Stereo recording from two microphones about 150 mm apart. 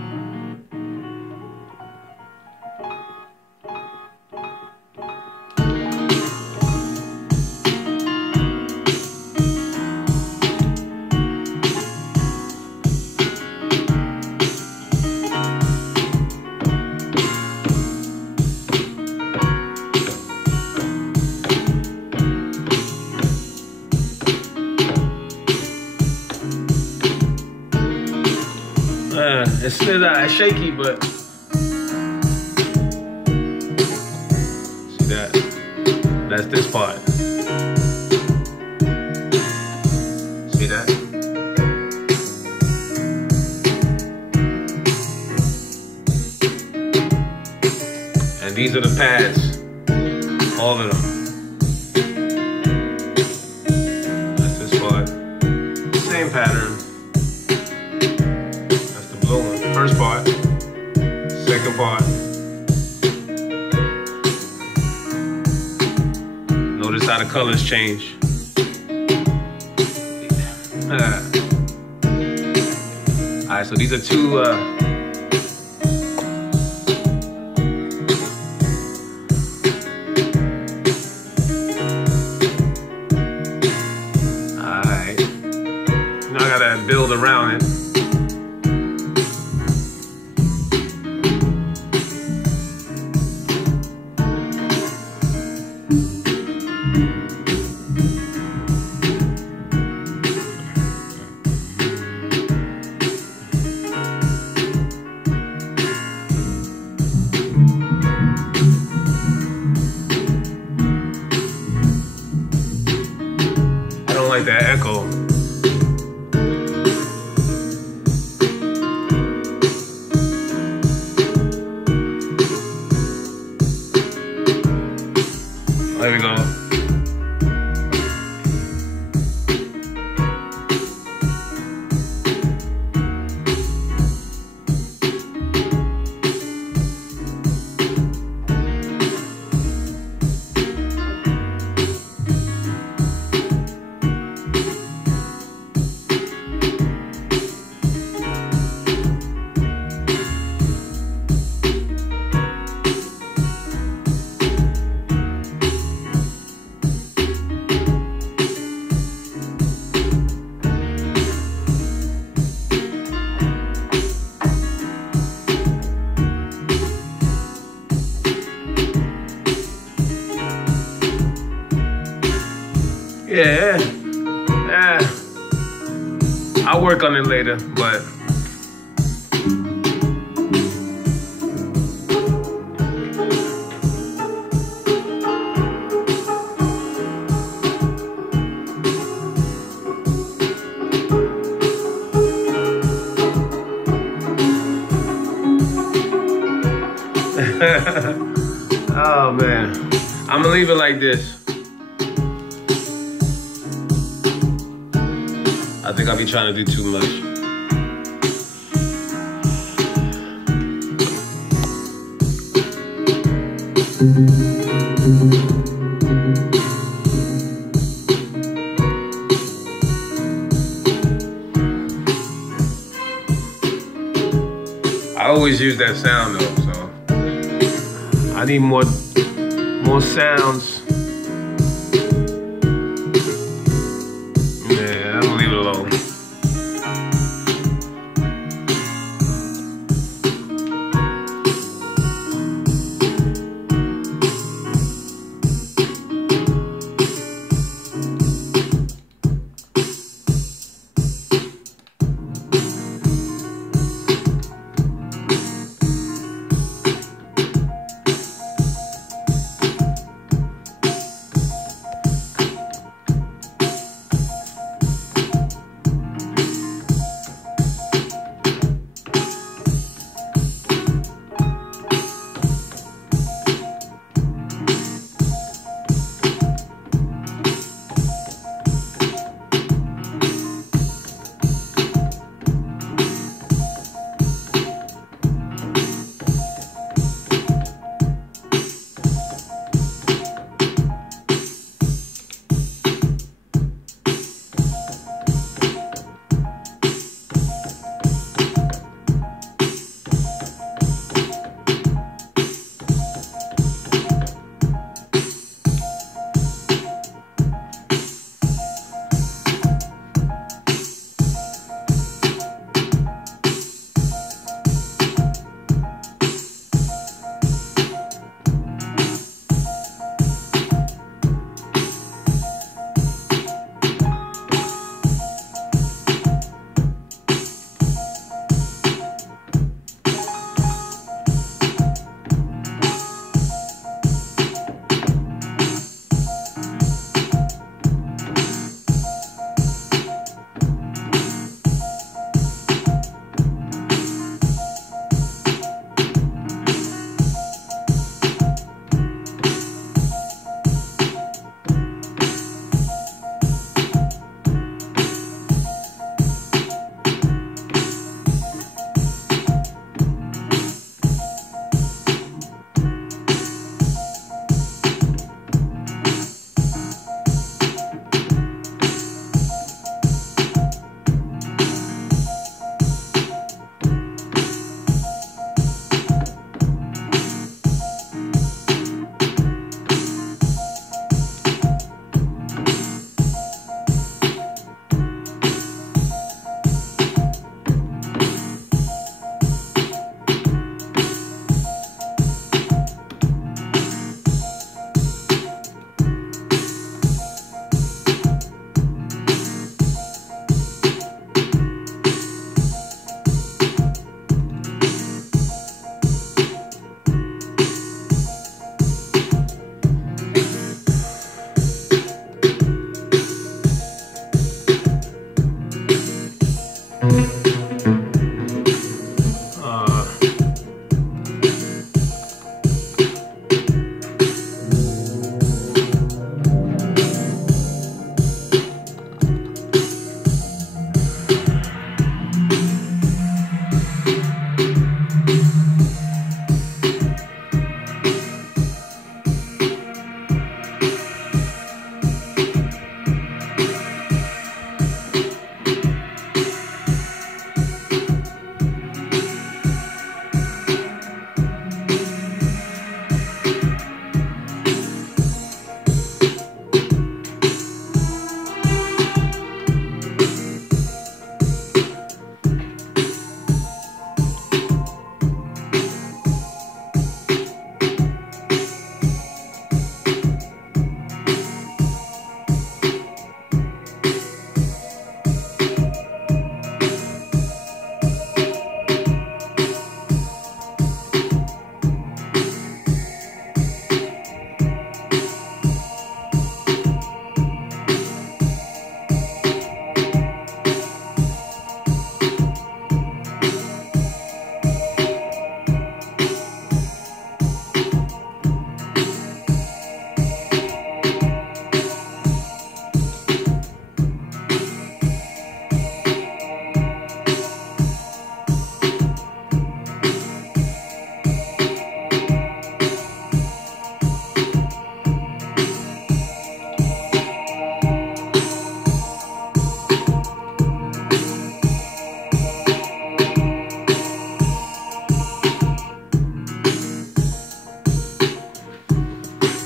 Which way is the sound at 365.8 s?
5° left (ahead or behind).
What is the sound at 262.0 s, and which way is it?
Music, 10° left (ahead or behind).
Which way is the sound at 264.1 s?
10° left (ahead or behind).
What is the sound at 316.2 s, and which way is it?
Music, 5° left (ahead or behind).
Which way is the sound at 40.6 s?
5° left (ahead or behind).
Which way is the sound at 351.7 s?
5° left (ahead or behind).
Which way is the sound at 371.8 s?
5° left (ahead or behind).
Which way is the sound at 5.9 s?
25° left (ahead or behind).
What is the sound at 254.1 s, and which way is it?
Music, centre (ahead or behind).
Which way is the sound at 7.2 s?
Centre (ahead or behind).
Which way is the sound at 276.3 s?
5° left (ahead or behind).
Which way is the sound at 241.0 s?
30° right (ahead or behind).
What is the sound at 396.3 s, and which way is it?
Music, centre (ahead or behind).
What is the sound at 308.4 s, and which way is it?
Music, 5° left (ahead or behind).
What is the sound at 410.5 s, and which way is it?
Music, 20° left (ahead or behind).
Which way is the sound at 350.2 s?
15° right (ahead or behind).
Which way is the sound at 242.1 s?
60° right (ahead or behind).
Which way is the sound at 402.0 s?
5° left (ahead or behind).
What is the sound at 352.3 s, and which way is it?
Music, 15° right (ahead or behind).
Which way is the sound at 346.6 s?
5° left (ahead or behind).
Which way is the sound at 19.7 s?
Centre (ahead or behind).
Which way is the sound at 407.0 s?
5° left (ahead or behind).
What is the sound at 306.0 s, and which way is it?
Music, 5° left (ahead or behind).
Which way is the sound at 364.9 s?
20° right (ahead or behind).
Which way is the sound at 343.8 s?
5° left (ahead or behind).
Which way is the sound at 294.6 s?
5° left (ahead or behind).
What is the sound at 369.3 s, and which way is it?
Music, 5° left (ahead or behind).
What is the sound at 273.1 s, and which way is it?
Music, 10° left (ahead or behind).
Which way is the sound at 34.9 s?
Centre (ahead or behind).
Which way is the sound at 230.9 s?
55° left (ahead or behind).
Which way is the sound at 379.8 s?
5° left (ahead or behind).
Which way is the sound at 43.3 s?
85° right.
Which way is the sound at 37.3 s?
15° right (ahead or behind).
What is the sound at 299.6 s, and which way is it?
Music, 5° left (ahead or behind).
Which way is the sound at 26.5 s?
Centre (ahead or behind).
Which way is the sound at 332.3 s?
5° left (ahead or behind).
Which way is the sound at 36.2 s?
5° left (ahead or behind).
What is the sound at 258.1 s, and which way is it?
Music, 5° left (ahead or behind).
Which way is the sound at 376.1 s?
15° right (ahead or behind).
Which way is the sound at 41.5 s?
85° right.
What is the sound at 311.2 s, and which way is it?
Music, centre (ahead or behind).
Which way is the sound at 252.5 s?
55° right (ahead or behind).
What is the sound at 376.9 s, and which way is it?
Music, 5° left (ahead or behind).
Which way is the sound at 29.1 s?
15° left (ahead or behind).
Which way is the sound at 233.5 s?
Centre (ahead or behind).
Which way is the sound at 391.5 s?
10° left (ahead or behind).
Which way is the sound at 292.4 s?
10° left (ahead or behind).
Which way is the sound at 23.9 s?
Centre (ahead or behind).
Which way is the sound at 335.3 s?
5° left (ahead or behind).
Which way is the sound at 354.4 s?
10° left (ahead or behind).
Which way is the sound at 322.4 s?
10° left (ahead or behind).